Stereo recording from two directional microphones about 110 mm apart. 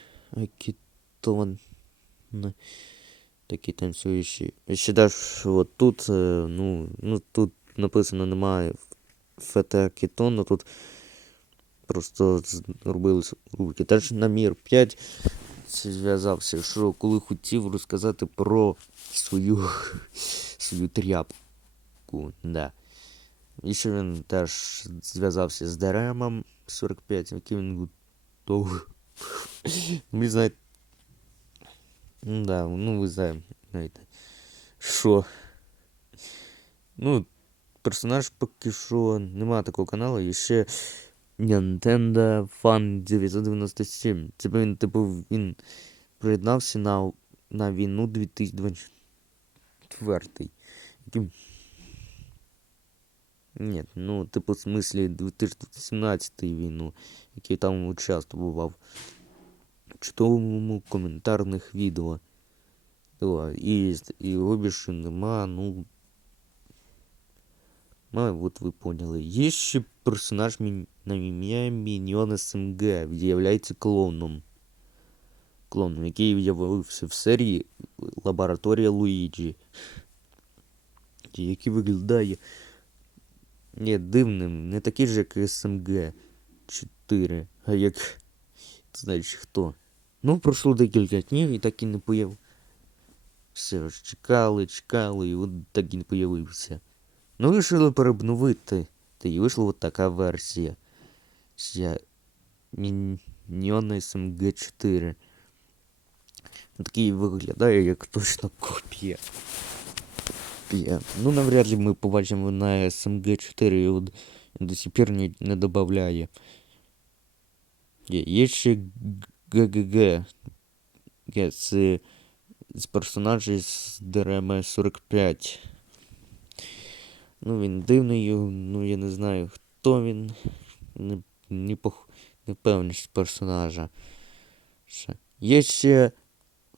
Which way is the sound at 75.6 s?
30° right (ahead or behind).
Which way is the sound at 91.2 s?
45° right (ahead or behind).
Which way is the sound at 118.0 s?
55° right (ahead or behind).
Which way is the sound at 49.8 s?
15° right (ahead or behind).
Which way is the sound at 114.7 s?
50° right (ahead or behind).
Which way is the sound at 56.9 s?
35° right (ahead or behind).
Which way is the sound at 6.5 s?
10° right (ahead or behind).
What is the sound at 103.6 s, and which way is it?
Speech, 35° right (ahead or behind).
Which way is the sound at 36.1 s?
30° right (ahead or behind).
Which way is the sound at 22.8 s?
40° right (ahead or behind).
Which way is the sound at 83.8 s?
35° right (ahead or behind).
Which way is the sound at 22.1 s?
30° right (ahead or behind).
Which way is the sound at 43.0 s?
30° right (ahead or behind).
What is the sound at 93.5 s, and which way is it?
Speech, 40° right (ahead or behind).